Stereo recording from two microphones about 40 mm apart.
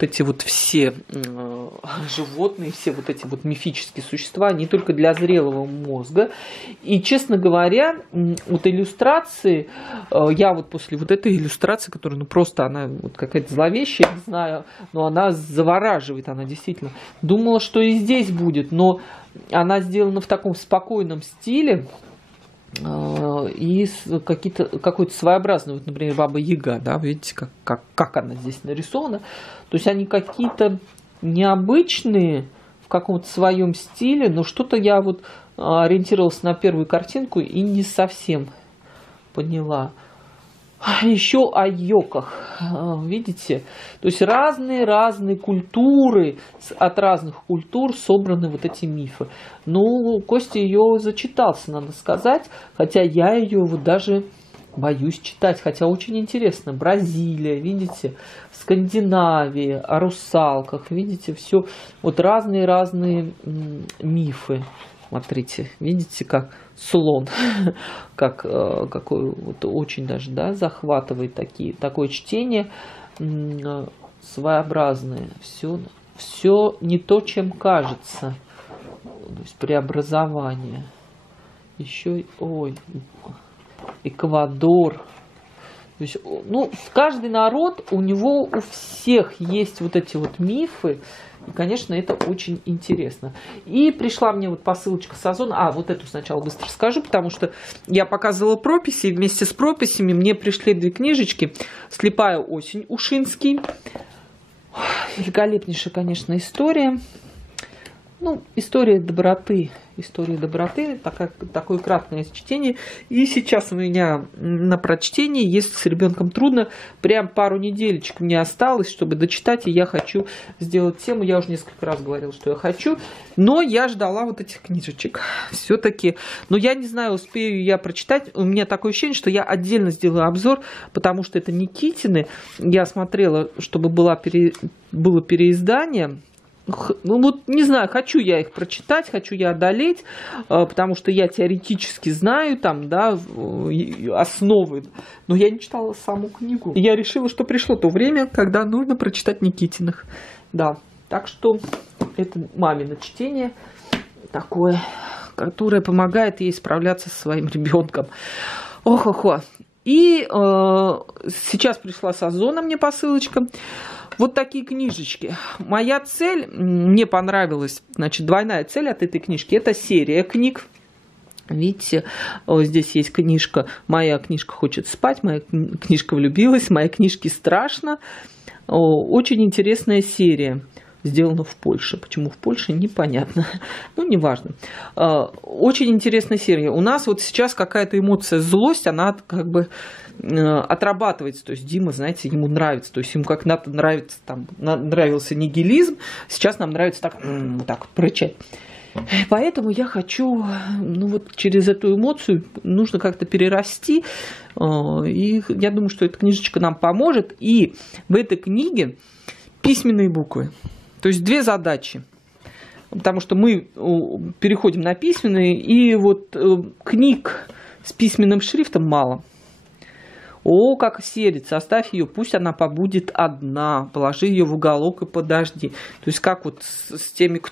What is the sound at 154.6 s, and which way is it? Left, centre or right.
A woman's voice, left.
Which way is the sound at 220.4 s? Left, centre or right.
Centre.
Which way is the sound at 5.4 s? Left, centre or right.
Centre.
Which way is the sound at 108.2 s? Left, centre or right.
Centre.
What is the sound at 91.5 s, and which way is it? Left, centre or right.
Speech, centre.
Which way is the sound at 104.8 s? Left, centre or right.
Centre.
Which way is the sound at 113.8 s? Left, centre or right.
Centre.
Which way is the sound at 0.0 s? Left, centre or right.
Left.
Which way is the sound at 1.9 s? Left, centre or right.
Centre.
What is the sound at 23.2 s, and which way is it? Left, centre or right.
Speech, centre.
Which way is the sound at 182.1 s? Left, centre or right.
Left.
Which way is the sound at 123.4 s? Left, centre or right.
Left.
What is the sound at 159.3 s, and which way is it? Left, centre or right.
Speech, left.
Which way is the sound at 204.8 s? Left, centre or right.
Centre.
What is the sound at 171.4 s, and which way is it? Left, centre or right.
Speech, left.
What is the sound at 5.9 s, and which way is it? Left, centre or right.
Speech, centre.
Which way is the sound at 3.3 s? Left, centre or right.
Centre.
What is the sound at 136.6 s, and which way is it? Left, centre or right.
A woman's voice, left.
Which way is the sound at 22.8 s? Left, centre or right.
Centre.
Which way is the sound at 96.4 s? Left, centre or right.
Centre.